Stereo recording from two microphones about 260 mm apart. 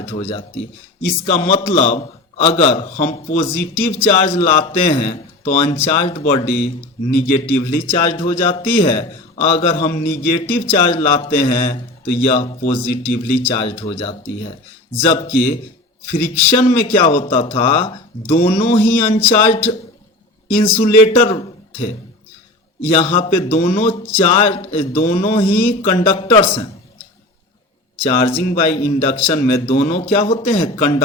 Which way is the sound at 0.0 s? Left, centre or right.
Left.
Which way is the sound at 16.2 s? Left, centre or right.
Left.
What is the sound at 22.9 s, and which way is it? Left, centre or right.
Speech, left.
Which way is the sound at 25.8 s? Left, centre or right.
Left.